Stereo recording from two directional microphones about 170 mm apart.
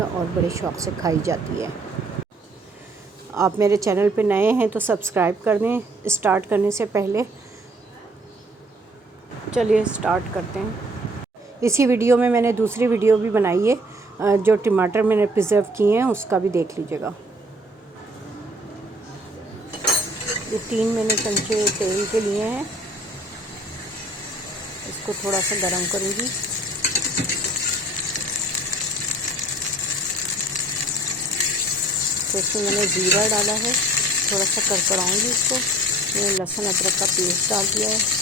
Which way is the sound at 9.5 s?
5° right (ahead or behind).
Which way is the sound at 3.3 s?
15° right (ahead or behind).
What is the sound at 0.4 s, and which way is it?
A woman's voice, 20° right (ahead or behind).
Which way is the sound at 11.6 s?
15° right (ahead or behind).